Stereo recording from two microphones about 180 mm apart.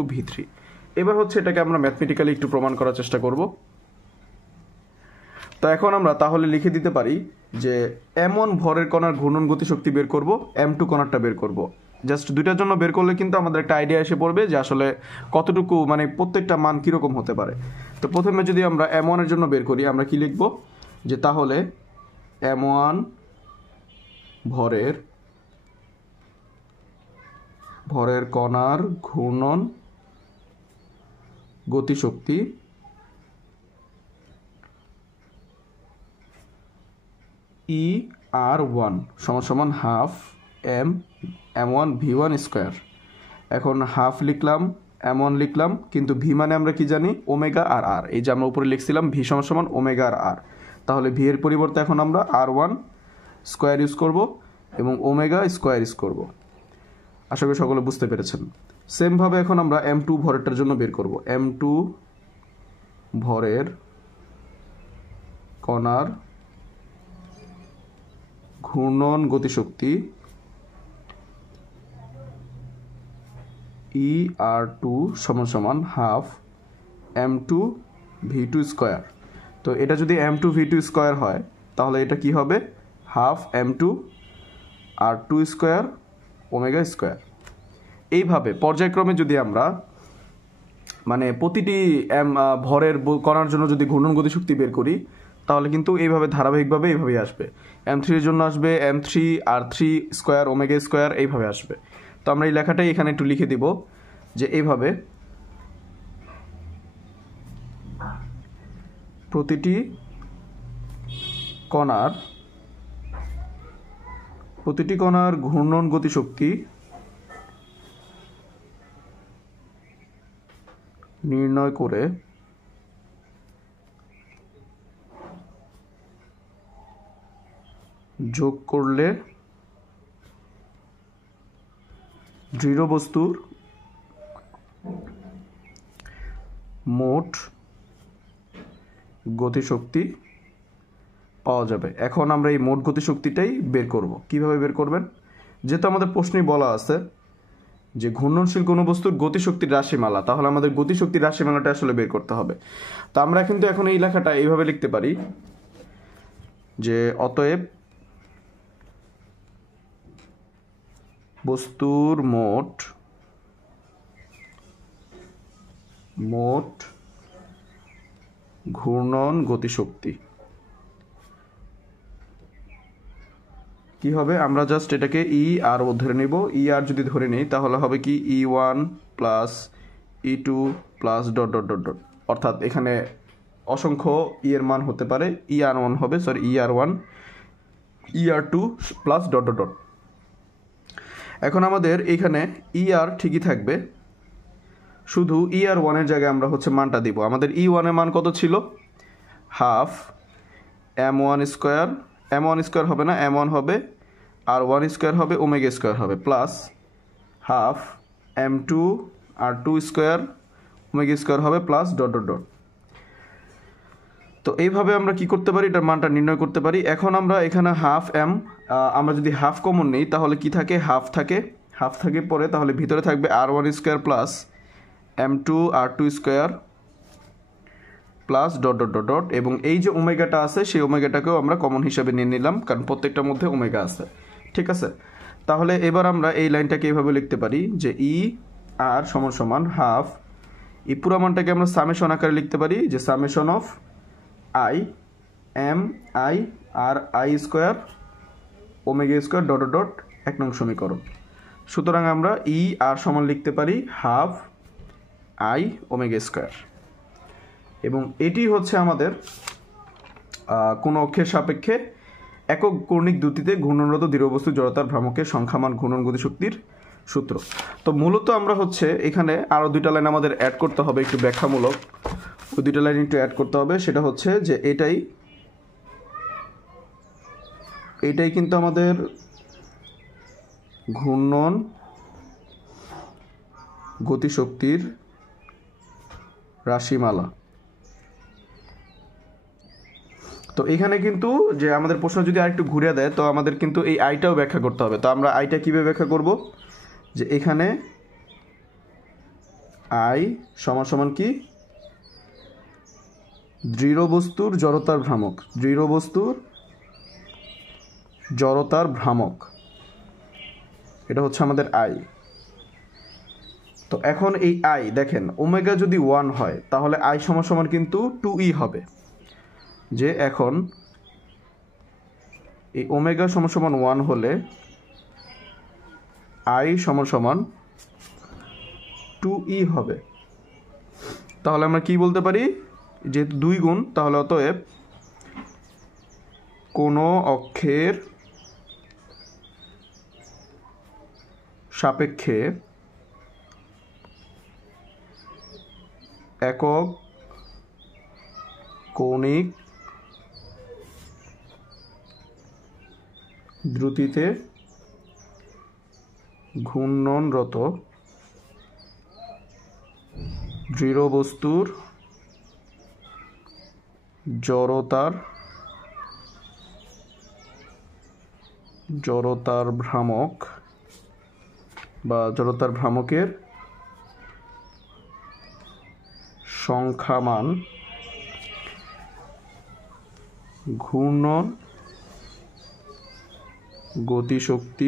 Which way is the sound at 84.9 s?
15° left (ahead or behind).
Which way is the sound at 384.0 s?
10° left (ahead or behind).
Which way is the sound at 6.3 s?
10° left (ahead or behind).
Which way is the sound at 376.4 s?
10° left (ahead or behind).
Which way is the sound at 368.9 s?
10° left (ahead or behind).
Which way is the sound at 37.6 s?
30° left (ahead or behind).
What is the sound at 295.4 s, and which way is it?
Speech, 15° left (ahead or behind).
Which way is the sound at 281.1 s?
20° left (ahead or behind).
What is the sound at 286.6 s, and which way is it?
Speech, 20° left (ahead or behind).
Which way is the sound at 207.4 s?
10° left (ahead or behind).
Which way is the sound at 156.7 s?
5° left (ahead or behind).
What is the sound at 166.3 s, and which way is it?
Speech, 20° left (ahead or behind).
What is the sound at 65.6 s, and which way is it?
Speech, 20° left (ahead or behind).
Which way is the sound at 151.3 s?
5° right (ahead or behind).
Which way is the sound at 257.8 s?
10° left (ahead or behind).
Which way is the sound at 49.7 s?
15° left (ahead or behind).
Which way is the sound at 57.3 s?
15° left (ahead or behind).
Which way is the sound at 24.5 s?
30° left (ahead or behind).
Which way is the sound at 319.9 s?
10° left (ahead or behind).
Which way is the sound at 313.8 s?
15° left (ahead or behind).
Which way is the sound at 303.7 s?
20° left (ahead or behind).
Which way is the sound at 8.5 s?
10° left (ahead or behind).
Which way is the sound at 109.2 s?
15° left (ahead or behind).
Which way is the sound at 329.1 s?
20° left (ahead or behind).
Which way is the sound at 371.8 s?
5° left (ahead or behind).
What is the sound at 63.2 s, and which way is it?
Speech, 20° left (ahead or behind).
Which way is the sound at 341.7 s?
10° left (ahead or behind).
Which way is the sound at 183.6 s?
Centre (ahead or behind).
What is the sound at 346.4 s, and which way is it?
Speech, 5° left (ahead or behind).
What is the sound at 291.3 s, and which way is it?
Speech, 5° right (ahead or behind).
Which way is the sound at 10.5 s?
25° left (ahead or behind).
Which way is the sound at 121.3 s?
15° left (ahead or behind).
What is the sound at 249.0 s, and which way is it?
Speech, 15° left (ahead or behind).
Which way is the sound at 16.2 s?
25° left (ahead or behind).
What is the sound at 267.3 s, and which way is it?
Speech, 5° right (ahead or behind).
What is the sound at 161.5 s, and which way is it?
Speech, 10° left (ahead or behind).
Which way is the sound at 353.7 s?
20° left (ahead or behind).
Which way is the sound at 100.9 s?
Centre (ahead or behind).